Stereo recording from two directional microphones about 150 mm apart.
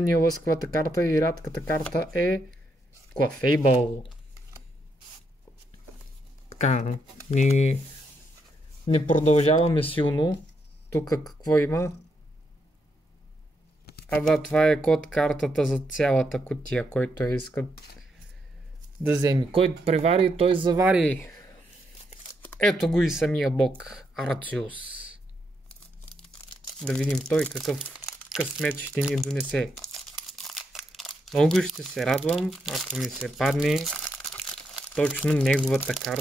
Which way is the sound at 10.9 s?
20° left (ahead or behind).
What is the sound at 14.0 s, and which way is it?
Speech, 5° left (ahead or behind).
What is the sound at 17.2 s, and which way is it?
Speech, 20° left (ahead or behind).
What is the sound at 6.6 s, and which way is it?
Speech, 50° left (ahead or behind).